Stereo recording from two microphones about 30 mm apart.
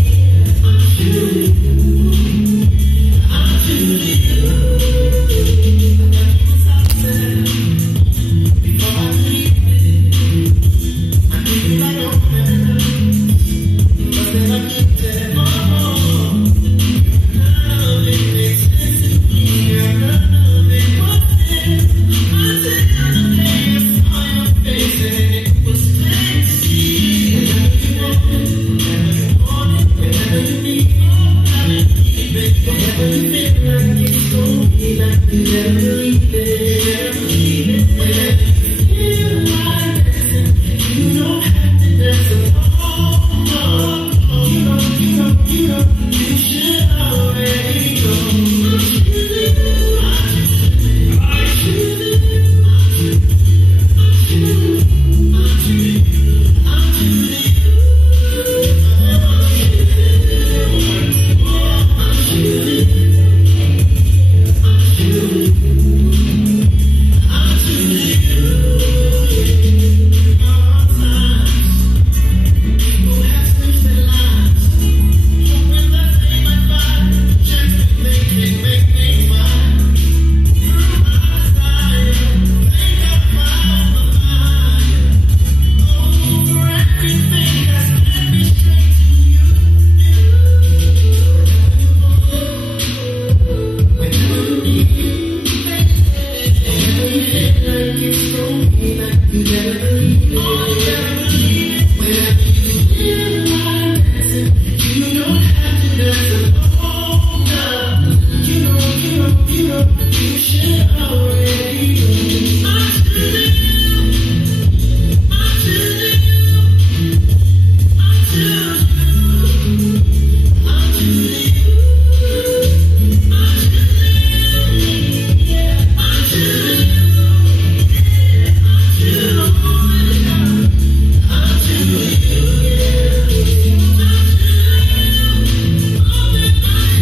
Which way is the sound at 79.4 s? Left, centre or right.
Left.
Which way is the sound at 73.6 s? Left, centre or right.
Left.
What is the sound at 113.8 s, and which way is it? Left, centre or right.
Music, left.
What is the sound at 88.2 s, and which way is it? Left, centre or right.
Music, left.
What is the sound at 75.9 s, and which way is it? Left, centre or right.
Music, centre.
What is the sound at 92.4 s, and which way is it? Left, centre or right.
Music, left.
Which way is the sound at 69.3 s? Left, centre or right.
Centre.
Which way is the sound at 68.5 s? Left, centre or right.
Left.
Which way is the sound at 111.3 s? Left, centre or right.
Left.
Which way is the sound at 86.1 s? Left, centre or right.
Left.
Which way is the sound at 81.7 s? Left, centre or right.
Left.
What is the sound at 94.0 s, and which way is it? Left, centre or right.
Music, left.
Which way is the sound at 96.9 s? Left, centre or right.
Left.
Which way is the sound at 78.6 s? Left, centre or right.
Centre.